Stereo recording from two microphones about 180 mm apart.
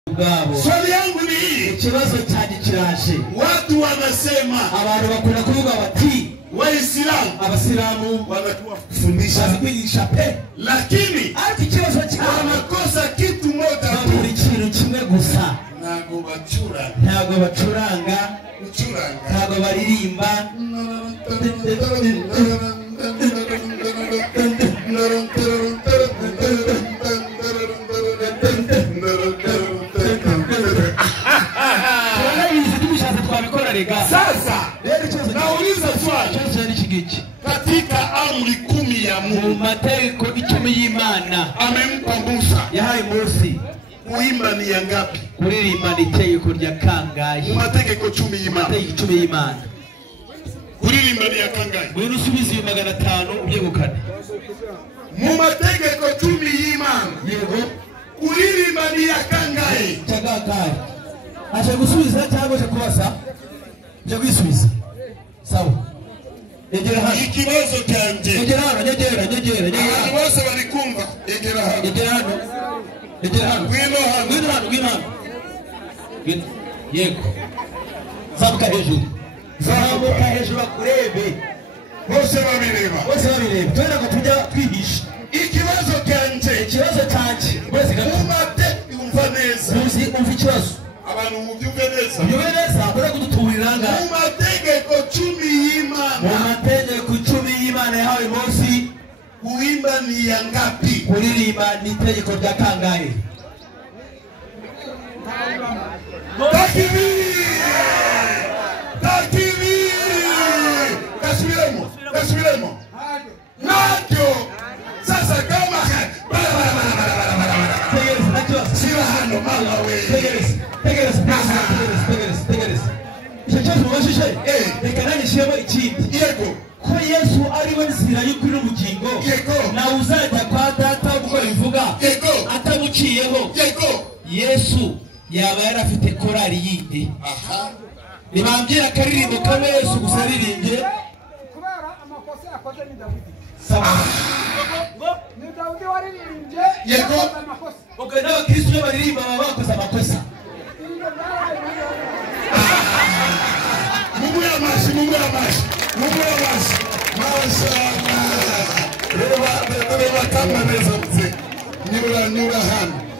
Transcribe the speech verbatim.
Swali yangu ni ikibazo cyane kiraje. Watu wanasema abantu bakunda kuvuga bati Waislamu abasilamu wanatufundisha kwigisha pe, lakini ati ikibazo cyane wanakosa kitu moja, buri kintu kimwe gusa. Ntago bacuranga, ntago bacuranga, ucuranga, ntago baririmba. Sasa nauliza swali katika amri kumi ya Mungu, mateko icumi y'Imana amempa Musa, yahaye Mose kuimba ni yangapi? Kuririmba ni tegeko rya kangahe? Mateko cumi y'Imana, mateko cumi y'Imana. Kuririmba ni yakangahe? Buri usubize magana atanu ubyegukane. Mu mateko cumi y'Imana, yego kuririmba ni yakangahe? Cyagakaye. Acha gusubiza cyangwa cyo kubasa? Cyo gusubiza. Sawa. Egera hano. Ikibazo cyanje. Egera hano, egera, egera, egera. Abantu bose bari kumva. Egera hano. Egera hano. Egera hano. Gwino hano, gwino hano, gwino hano. Gwino. Yego. Zabuka hejuru. Zabuka hejuru kurebe. Bose babireba. Bose babireba. Twera ko tujya twihisha. Ikibazo cyanje. Ikibazo cyanje. Bose gamate umva neza. Muzi umva ikibazo. Abantu mubyumve neza. Mubyumve neza akora kuduturiranga. Mu mategeko cumi y'Imana. Mu mategeko cumi y'Imana yahawe Mose, kuimba ni yangapi? Kuririmba ni tegeko rya kangahe? Takbir! Takbir! Kasubiremo, kasubiremo. Nacyo. Sasa kama sira hano malawe. Tegereza, tegereza, tegereza, tegereza. Icyo mubashije, eh, reka nanjye shema ikindi. Yego. Ko Yesu ari we nzira y'ukuri n'ubugingo. Yego. Na uzajya kwa data ubwo bivuga. Yego. Atabuciyeho. Yego. Yesu yaba yarafite korari yindi. Aha. Nibambira karirimbo kamwe Yesu gusa ririmbye. Kubera amakosa yakoze ni Dawidi. Sawa. Ni Dawidi waririmbye. Yego. Ubwo nawe Kristo baririmba bakoze amakosa. Mungu ya mashi, Mungu ya mashi, Mungu ya mashi. Mashallah. Reba, reba kama neza mzee. Nyura, nyura hano.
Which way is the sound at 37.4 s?
25° left (ahead or behind).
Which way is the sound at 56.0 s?
75° left (ahead or behind).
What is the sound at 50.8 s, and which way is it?
A man's voice, 40° left (ahead or behind).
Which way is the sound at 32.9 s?
5° left (ahead or behind).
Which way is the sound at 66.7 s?
50° right (ahead or behind).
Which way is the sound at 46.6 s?
25° left (ahead or behind).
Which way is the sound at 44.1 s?
15° left (ahead or behind).